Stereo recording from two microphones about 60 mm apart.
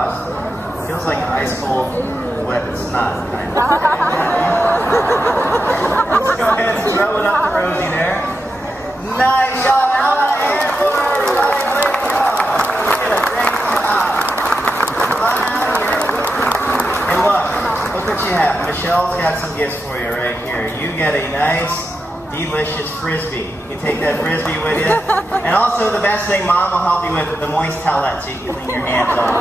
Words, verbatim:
It feels like ice cold wet snot, kind of. Let's go ahead and throw it up to Rosie there. Nice job. How about a hand for everybody? Way to go. You did a great job. Come on out here. And look, look what you have. Michelle's got some gifts for you right here. You get a nice, delicious Frisbee. You can take that Frisbee with you. And also the best thing, Mom will help you with the moist towelette so you can clean your hands off.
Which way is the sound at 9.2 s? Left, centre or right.
Left.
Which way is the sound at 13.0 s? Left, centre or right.
Centre.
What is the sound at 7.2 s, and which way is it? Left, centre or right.
Speech, left.